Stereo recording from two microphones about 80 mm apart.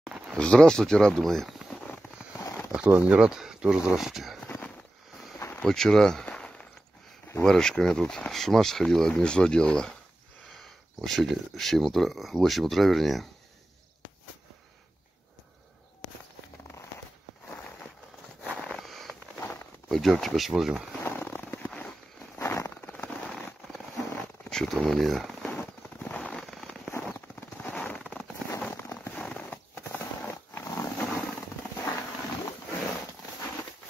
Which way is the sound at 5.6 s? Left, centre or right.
Centre.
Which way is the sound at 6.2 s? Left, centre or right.
Centre.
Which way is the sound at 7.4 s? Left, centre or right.
Centre.